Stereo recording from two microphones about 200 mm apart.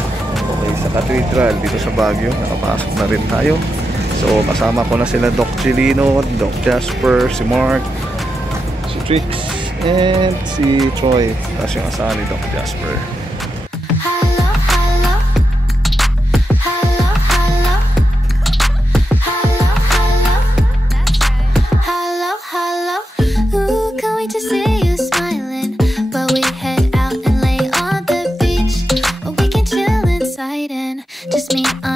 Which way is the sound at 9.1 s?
30° right (ahead or behind).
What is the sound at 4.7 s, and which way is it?
Speech, 5° right (ahead or behind).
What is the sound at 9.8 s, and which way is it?
Music, 25° right (ahead or behind).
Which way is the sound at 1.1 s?
5° right (ahead or behind).